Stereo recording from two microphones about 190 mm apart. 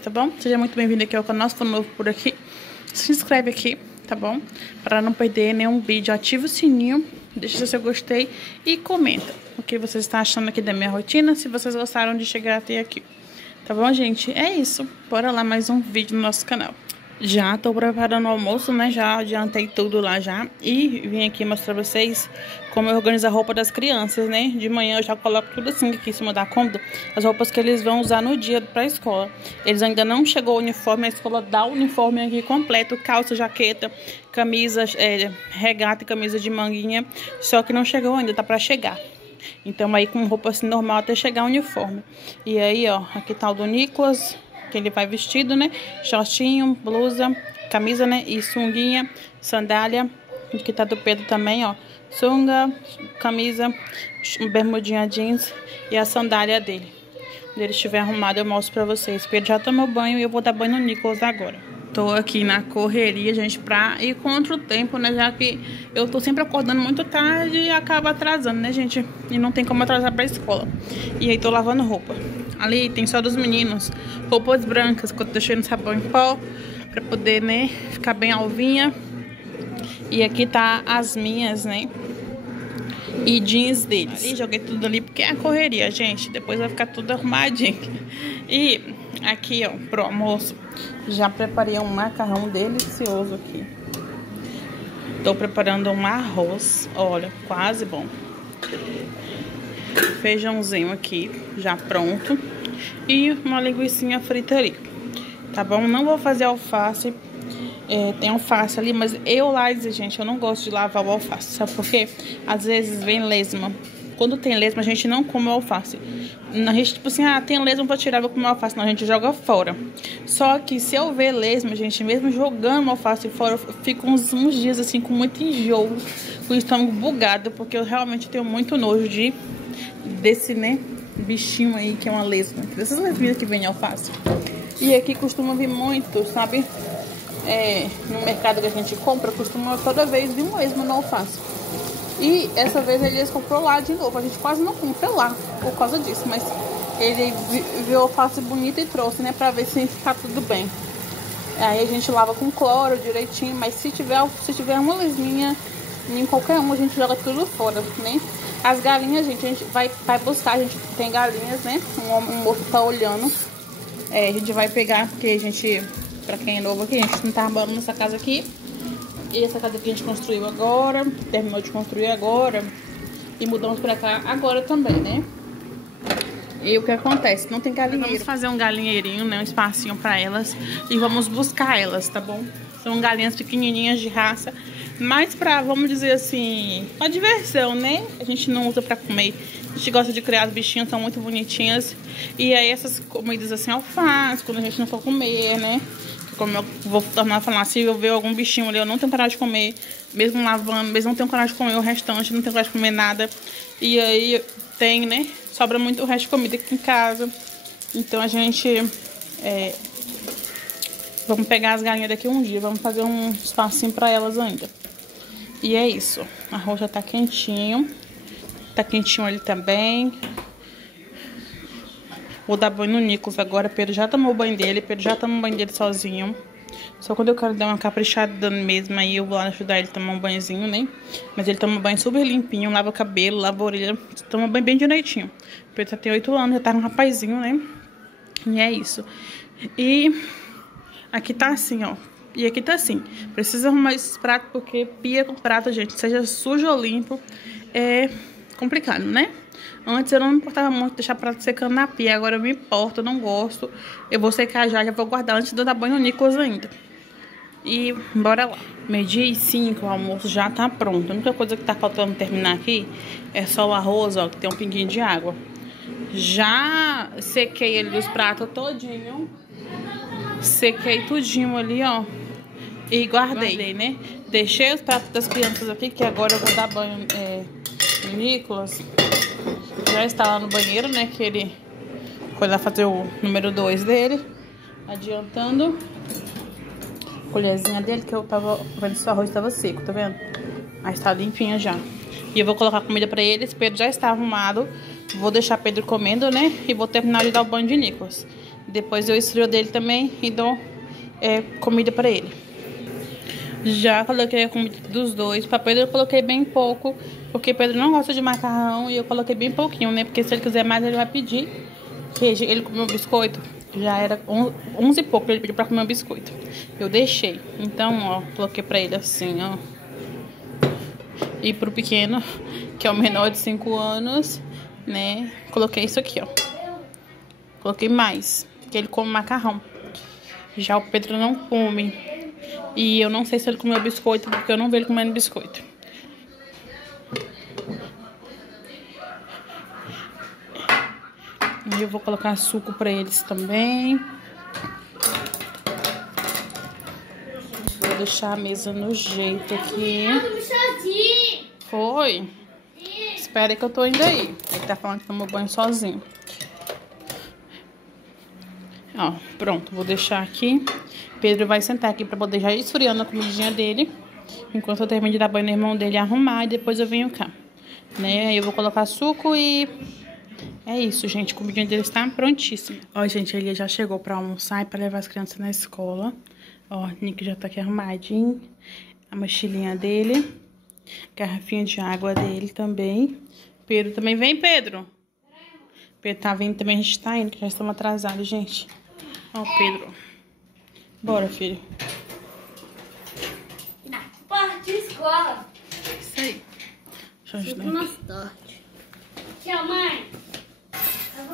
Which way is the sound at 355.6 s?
20° right (ahead or behind).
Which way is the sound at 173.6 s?
30° left (ahead or behind).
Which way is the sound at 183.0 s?
5° right (ahead or behind).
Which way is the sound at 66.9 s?
30° right (ahead or behind).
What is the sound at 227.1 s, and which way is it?
Speech, 25° right (ahead or behind).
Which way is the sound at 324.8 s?
5° right (ahead or behind).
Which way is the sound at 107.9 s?
25° right (ahead or behind).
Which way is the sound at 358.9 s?
5° right (ahead or behind).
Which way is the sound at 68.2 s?
10° right (ahead or behind).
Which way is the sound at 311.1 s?
25° right (ahead or behind).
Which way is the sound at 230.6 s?
25° right (ahead or behind).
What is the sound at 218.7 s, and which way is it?
Speech, 15° right (ahead or behind).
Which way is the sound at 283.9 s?
25° left (ahead or behind).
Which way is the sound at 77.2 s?
15° right (ahead or behind).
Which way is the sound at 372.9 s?
10° right (ahead or behind).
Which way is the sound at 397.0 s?
25° right (ahead or behind).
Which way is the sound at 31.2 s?
25° right (ahead or behind).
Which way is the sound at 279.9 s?
30° right (ahead or behind).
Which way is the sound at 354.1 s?
15° right (ahead or behind).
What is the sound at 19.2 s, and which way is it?
Speech, 15° right (ahead or behind).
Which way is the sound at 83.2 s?
20° right (ahead or behind).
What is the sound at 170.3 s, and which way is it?
Speech, 25° left (ahead or behind).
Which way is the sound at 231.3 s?
10° right (ahead or behind).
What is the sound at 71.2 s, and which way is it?
Speech, 5° right (ahead or behind).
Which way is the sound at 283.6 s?
10° left (ahead or behind).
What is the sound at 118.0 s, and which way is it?
A woman's voice, 10° right (ahead or behind).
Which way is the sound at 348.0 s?
25° right (ahead or behind).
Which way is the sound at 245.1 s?
10° right (ahead or behind).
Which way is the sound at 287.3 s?
15° left (ahead or behind).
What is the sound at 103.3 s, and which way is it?
Speech, 5° right (ahead or behind).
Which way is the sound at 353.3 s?
15° right (ahead or behind).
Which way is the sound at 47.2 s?
5° right (ahead or behind).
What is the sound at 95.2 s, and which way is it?
Speech, 5° right (ahead or behind).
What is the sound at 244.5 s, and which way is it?
Speech, 30° right (ahead or behind).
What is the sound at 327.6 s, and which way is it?
A woman's voice, 5° right (ahead or behind).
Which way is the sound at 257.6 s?
10° right (ahead or behind).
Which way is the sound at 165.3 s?
15° left (ahead or behind).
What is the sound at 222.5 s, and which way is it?
Speech, 5° right (ahead or behind).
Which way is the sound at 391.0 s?
30° right (ahead or behind).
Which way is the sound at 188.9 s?
10° right (ahead or behind).